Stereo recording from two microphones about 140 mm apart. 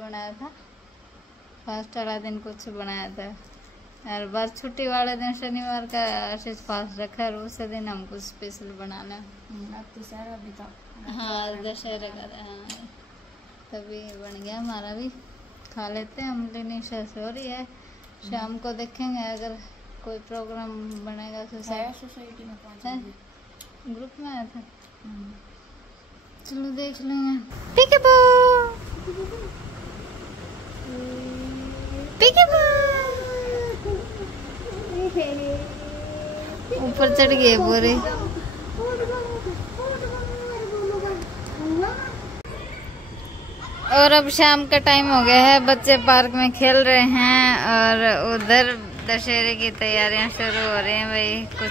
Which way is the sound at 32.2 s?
25° right (ahead or behind).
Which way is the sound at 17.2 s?
20° left (ahead or behind).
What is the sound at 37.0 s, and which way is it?
A woman's voice, 25° right (ahead or behind).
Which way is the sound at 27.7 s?
25° right (ahead or behind).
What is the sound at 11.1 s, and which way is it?
A woman's voice, 45° left (ahead or behind).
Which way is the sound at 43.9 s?
5° left (ahead or behind).